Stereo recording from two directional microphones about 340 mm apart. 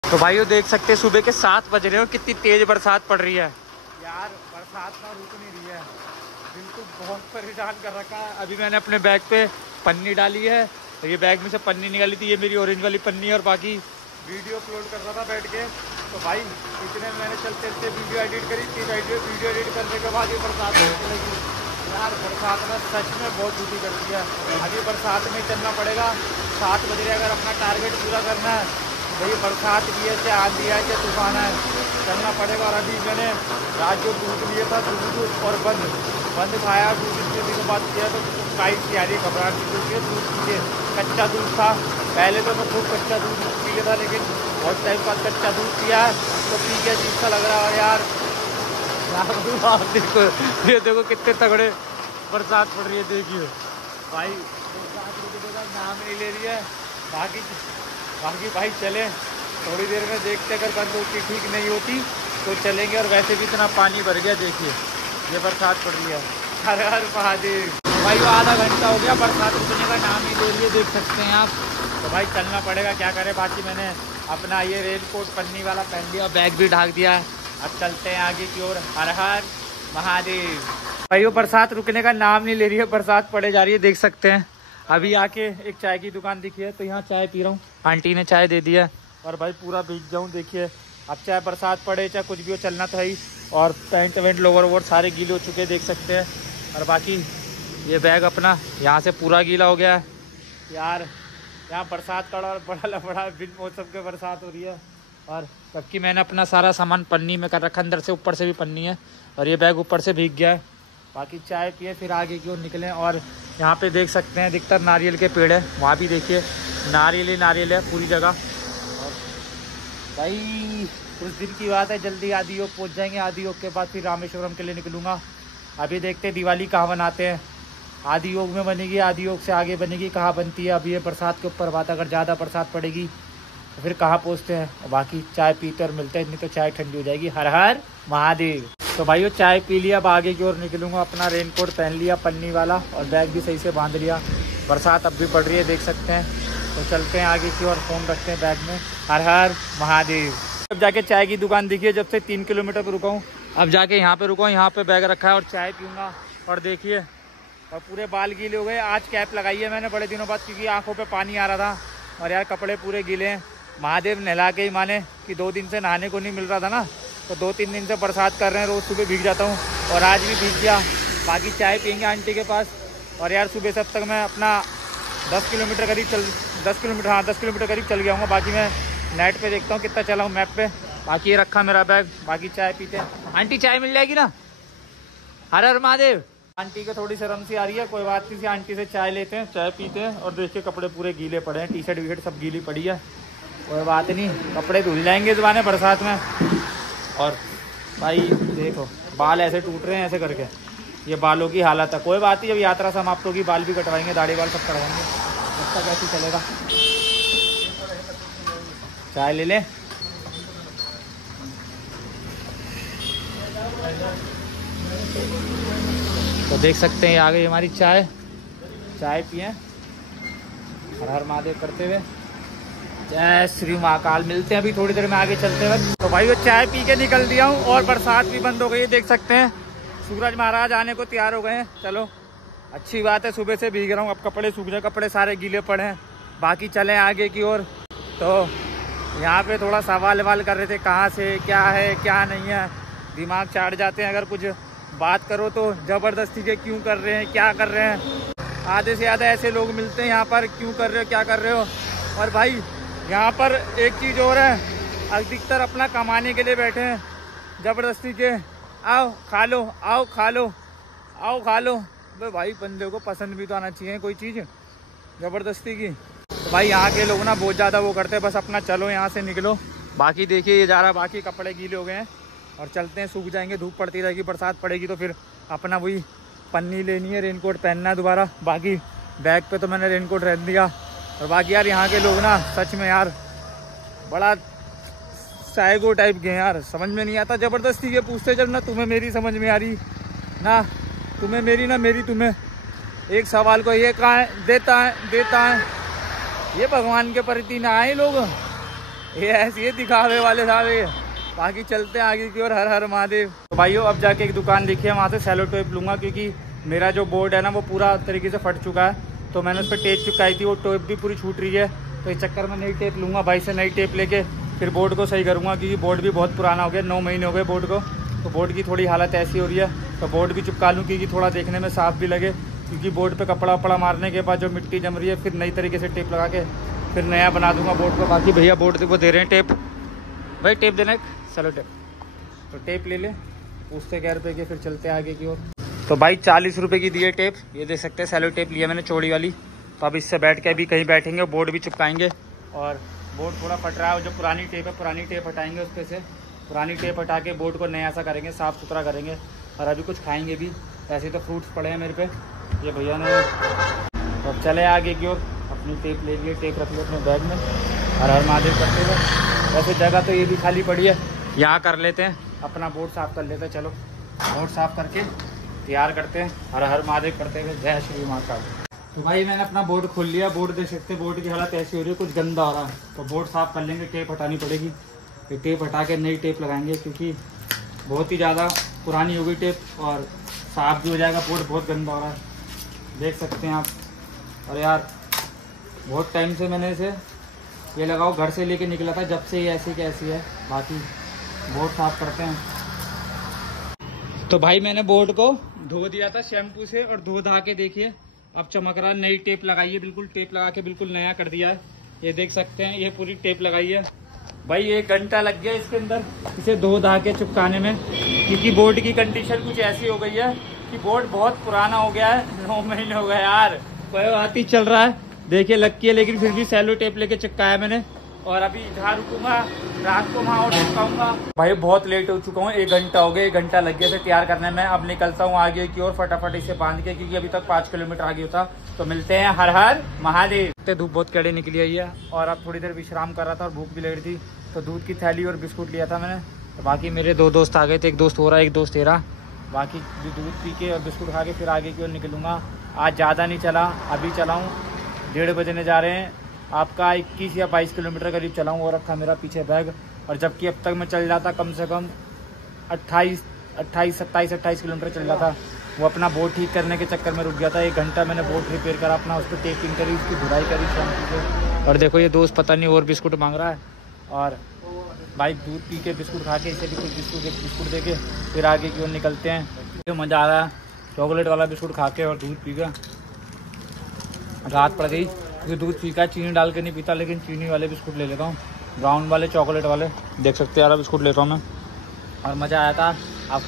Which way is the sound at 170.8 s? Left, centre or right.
Right.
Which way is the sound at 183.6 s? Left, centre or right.
Left.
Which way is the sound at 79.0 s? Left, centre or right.
Centre.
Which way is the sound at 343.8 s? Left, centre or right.
Centre.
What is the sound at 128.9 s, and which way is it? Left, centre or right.
Speech, centre.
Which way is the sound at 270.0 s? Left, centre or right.
Left.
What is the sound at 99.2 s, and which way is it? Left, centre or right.
Speech, left.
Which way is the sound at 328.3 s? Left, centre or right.
Left.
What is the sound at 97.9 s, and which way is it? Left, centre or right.
Speech, left.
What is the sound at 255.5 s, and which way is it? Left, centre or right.
Speech, centre.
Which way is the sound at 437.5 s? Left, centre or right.
Left.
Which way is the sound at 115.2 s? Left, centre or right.
Left.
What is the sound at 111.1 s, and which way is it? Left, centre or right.
Speech, centre.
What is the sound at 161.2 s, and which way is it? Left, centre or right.
Speech, centre.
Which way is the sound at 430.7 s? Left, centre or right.
Centre.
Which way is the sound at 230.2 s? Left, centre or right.
Centre.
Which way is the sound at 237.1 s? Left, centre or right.
Right.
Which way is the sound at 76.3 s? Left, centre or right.
Left.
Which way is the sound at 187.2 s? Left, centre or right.
Centre.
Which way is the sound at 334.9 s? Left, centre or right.
Right.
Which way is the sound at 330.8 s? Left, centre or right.
Left.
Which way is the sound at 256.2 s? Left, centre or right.
Right.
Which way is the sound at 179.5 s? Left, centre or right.
Centre.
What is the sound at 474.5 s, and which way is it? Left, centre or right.
A man's voice, centre.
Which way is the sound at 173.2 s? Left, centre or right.
Centre.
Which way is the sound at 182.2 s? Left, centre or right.
Centre.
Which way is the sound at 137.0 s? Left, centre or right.
Right.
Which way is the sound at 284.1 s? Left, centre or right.
Centre.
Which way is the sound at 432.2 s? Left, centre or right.
Centre.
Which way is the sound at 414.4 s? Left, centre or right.
Centre.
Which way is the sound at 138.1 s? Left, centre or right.
Centre.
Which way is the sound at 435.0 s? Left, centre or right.
Centre.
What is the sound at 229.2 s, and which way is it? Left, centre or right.
Speech, left.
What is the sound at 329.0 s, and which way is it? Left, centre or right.
Speech, left.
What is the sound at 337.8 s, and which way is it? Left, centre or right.
Speech, centre.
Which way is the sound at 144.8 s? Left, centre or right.
Centre.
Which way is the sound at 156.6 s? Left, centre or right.
Left.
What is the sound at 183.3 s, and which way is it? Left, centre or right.
Speech, left.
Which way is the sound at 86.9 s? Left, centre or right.
Centre.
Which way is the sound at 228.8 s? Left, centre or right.
Left.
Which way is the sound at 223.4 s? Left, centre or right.
Centre.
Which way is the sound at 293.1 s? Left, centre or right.
Right.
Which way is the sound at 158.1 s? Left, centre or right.
Centre.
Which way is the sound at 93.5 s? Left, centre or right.
Centre.